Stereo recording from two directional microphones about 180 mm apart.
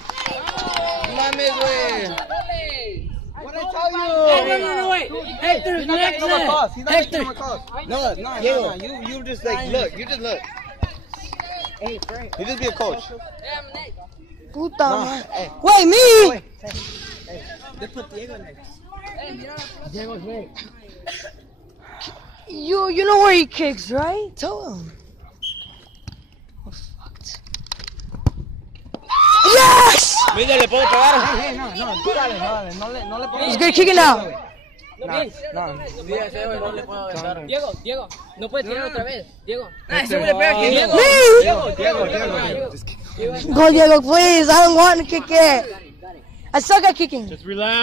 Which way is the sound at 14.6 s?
25° right (ahead or behind).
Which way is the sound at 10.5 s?
45° right (ahead or behind).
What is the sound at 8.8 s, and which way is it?
Speech, 50° left (ahead or behind).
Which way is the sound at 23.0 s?
10° right (ahead or behind).